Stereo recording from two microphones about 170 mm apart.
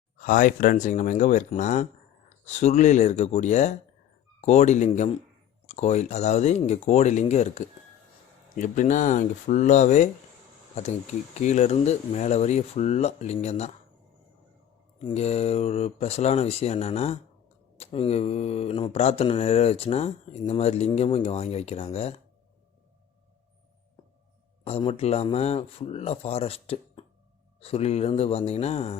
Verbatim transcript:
Hi friends, இங்கே நம்ம எங்கே போயிருக்கோம்னா சுருளியில் இருக்கக்கூடிய கோடிலிங்கம் கோயில். அதாவது இங்கே கோடிலிங்கம் இருக்குது. எப்படின்னா இங்கே ஃபுல்லாகவே பார்த்துங்க, கீ கீழேருந்து மேலே வரையும் ஃபுல்லாக லிங்கம் தான். இங்கே ஒரு ஸ்பெஷலான விஷயம் என்னென்னா, இங்கே நம்ம பிரார்த்தனை நிறைவேச்சுன்னா இந்த மாதிரி லிங்கமும் இங்கே வாங்கி வைக்கிறாங்க. அது மட்டும் இல்லாமல் ஃபுல்லாக ஃபாரஸ்ட்டு. சுருளியிலேருந்து வந்தீங்கன்னா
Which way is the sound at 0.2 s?
50° left (ahead or behind).